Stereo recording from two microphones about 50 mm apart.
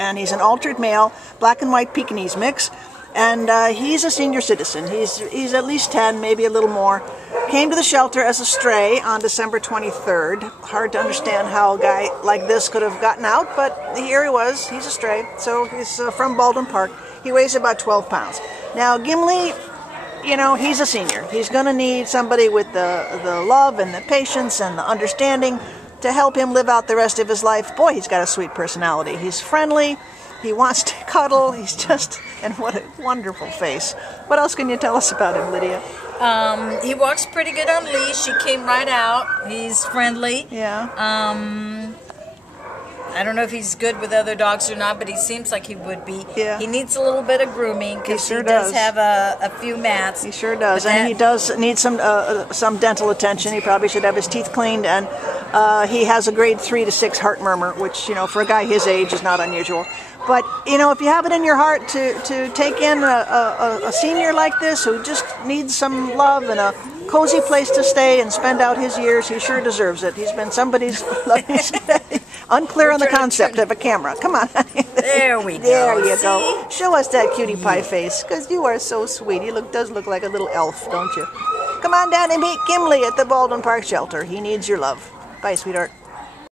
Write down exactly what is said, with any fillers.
and he's an altered male, black and white Pekingese mix, and uh, he's a senior citizen. He's, he's at least ten, maybe a little more. Came to the shelter as a stray on December twenty-third. Hard to understand how a guy like this could have gotten out, but here he was. He's a stray, so he's uh, from Baldwin Park. He weighs about twelve pounds. Now, Gimli, you know, he's a senior. He's going to need somebody with the, the love and the patience and the understanding to help him live out the rest of his life. Boy, he's got a sweet personality. He's friendly. He wants to cuddle. He's just, and what a wonderful face. What else can you tell us about him, Lydia? Um, he walks pretty good on leash. He came right out. He's friendly. Yeah. Um, I don't know if he's good with other dogs or not, but he seems like he would be. Yeah. He needs a little bit of grooming because he, sure he does. does have a, a few mats. He sure does, and that, he does need some uh, some dental attention. He probably should have his teeth cleaned, and uh, he has a grade three to six heart murmur, which, you know, for a guy his age is not unusual. But, you know, if you have it in your heart to, to take in a, a, a senior like this who just needs some love and a cozy place to stay and spend out his years, he sure deserves it. He's been somebody's unclear on the concept of a camera. Come on. There we go. There you See? go. Show us that cutie pie face, because you are so sweet. He look, does look like a little elf, don't you? Come on down and meet Gimli at the Baldwin Park shelter. He needs your love. Bye, sweetheart.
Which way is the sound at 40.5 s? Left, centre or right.
Centre.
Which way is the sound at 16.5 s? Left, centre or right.
Centre.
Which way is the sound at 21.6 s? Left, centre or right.
Centre.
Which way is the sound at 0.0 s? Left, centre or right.
Centre.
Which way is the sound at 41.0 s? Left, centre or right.
Centre.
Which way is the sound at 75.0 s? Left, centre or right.
Centre.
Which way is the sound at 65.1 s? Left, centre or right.
Centre.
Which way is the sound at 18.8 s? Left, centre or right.
Centre.